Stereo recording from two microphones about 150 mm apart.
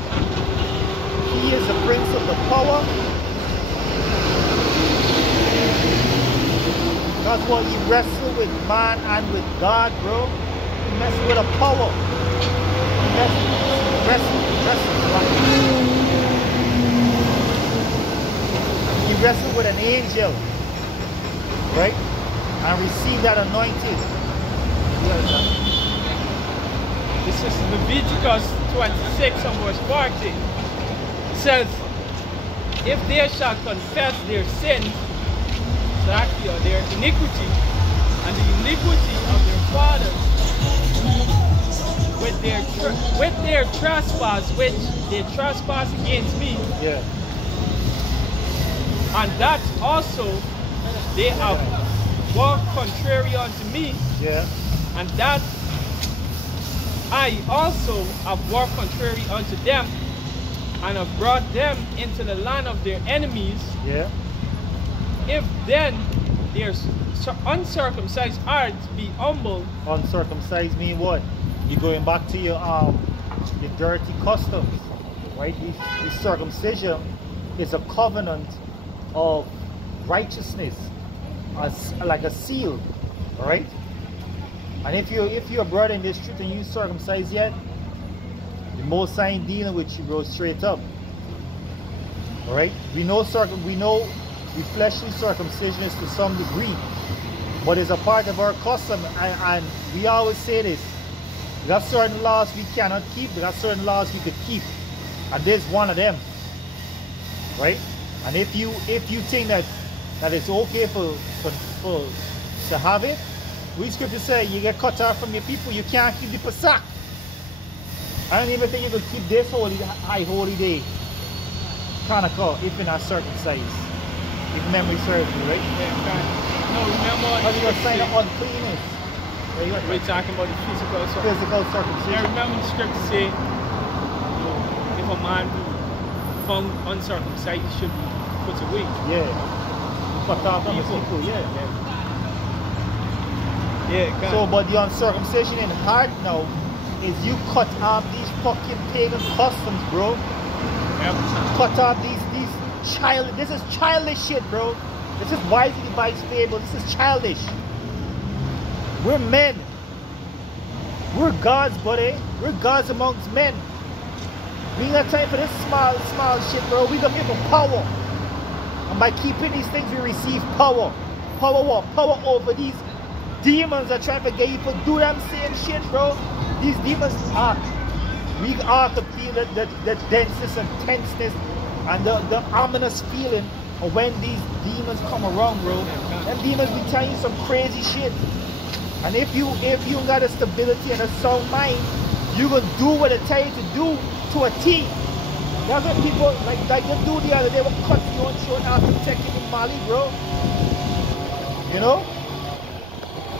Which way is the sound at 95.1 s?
30° left (ahead or behind).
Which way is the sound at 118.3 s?
30° left (ahead or behind).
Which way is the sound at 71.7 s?
35° left (ahead or behind).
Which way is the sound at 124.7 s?
30° left (ahead or behind).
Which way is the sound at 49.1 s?
Centre (ahead or behind).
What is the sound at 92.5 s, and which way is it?
Speech, 30° left (ahead or behind).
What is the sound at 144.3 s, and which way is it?
Speech, 25° left (ahead or behind).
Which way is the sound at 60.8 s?
Centre (ahead or behind).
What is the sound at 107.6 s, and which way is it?
Speech, 30° left (ahead or behind).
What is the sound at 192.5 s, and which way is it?
Speech, 25° left (ahead or behind).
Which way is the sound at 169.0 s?
25° left (ahead or behind).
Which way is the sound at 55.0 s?
Centre (ahead or behind).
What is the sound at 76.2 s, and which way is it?
Speech, 25° left (ahead or behind).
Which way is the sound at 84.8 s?
25° left (ahead or behind).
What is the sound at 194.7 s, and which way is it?
Speech, 25° left (ahead or behind).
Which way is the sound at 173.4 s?
25° left (ahead or behind).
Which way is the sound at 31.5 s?
Centre (ahead or behind).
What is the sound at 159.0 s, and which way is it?
Speech, 20° left (ahead or behind).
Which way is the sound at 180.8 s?
25° left (ahead or behind).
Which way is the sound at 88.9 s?
20° left (ahead or behind).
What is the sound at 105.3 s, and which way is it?
Speech, 30° left (ahead or behind).